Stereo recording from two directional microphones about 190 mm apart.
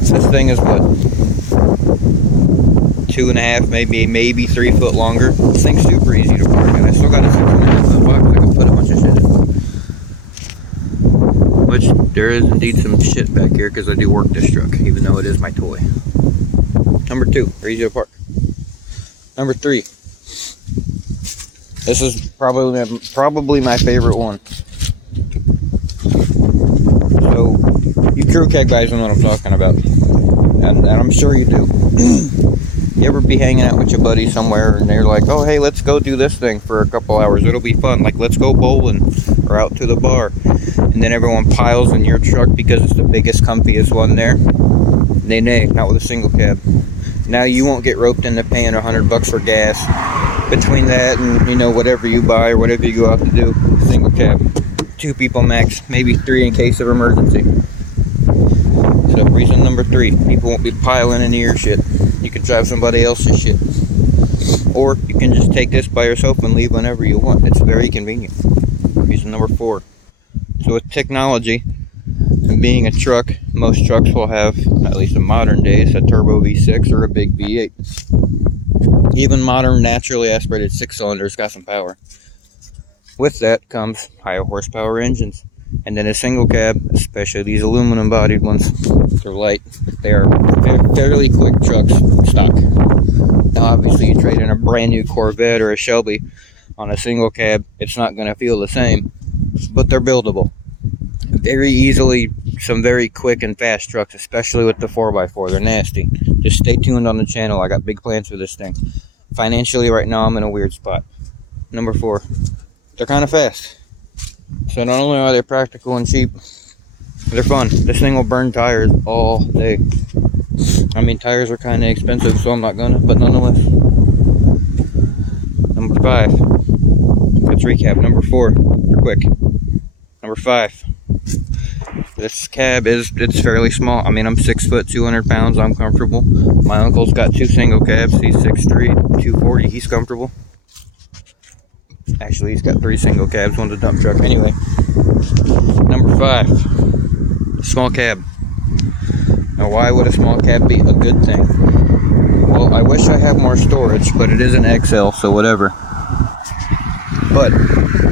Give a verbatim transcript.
This thing is what? Two and a half, maybe maybe three foot longer. This thing's super easy to park, and I still got a six and a half foot box. I can put a bunch of shit in. Which, there is indeed some shit back here because I do work this truck, even though it is my toy. Number two, they're easy to park. Number three. This is probably probably my favorite one. So, you crew cab guys know what I'm talking about, and, and I'm sure you do. You ever be hanging out with your buddy somewhere, and they're like, "Oh, hey, let's go do this thing for a couple hours. It'll be fun. Like, let's go bowling or out to the bar." And then everyone piles in your truck because it's the biggest, comfiest one there. Nay, nay, not with a single cab. Now you won't get roped into paying a hundred bucks for gas. Between that and, you know, whatever you buy or whatever you go out to do, single cab, two people max, maybe three in case of emergency. So reason number three, people won't be piling into your shit. You can drive somebody else's shit, or you can just take this by yourself and leave whenever you want. It's very convenient. Reason number four. So with technology and being a truck, most trucks will have, at least in modern days, a turbo V six or a big V eight. Even modern naturally aspirated six cylinders got some power. With that comes higher horsepower engines. And then a single cab, especially these aluminum bodied ones, they're light. They are fairly quick trucks, stock. Now obviously you trade in a brand new Corvette or a Shelby on a single cab, it's not going to feel the same, but they're buildable. Very easily, some very quick and fast trucks, especially with the four by four. They're nasty. Just stay tuned on the channel. I got big plans for this thing. Financially, right now, I'm in a weird spot. Number four, they're kind of fast. So not only are they practical and cheap, they're fun. This thing will burn tires all day. I mean, tires are kind of expensive, so I'm not gonna, but nonetheless. Number five. Let's recap. Number four, they're quick. Number five. This cab is, it's fairly small. I mean, I'm six foot, two hundred pounds. I'm comfortable. My uncle's got two single cabs. He's six three, two forty. He's comfortable. Actually, he's got three single cabs. One's a dump truck. Anyway, number five, small cab. Now, why would a small cab be a good thing? Well, I wish I had more storage, but it is an X L, so whatever. But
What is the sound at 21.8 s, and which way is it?
Speech, 30° left (ahead or behind).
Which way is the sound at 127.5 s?
5° left (ahead or behind).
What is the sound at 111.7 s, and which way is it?
Speech, 10° left (ahead or behind).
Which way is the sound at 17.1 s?
5° left (ahead or behind).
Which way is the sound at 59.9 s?
10° left (ahead or behind).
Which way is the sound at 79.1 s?
20° left (ahead or behind).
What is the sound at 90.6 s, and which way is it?
Speech, 30° left (ahead or behind).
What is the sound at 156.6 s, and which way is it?
Goose, 55° left (ahead or behind).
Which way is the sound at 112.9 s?
25° left (ahead or behind).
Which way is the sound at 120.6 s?
35° left (ahead or behind).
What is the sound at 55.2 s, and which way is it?
Speech, 10° left (ahead or behind).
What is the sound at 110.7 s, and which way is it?
Speech, 35° left (ahead or behind).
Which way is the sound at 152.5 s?
20° left (ahead or behind).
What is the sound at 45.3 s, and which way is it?
Speech, 10° left (ahead or behind).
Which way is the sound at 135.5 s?
5° left (ahead or behind).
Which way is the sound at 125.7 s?
5° left (ahead or behind).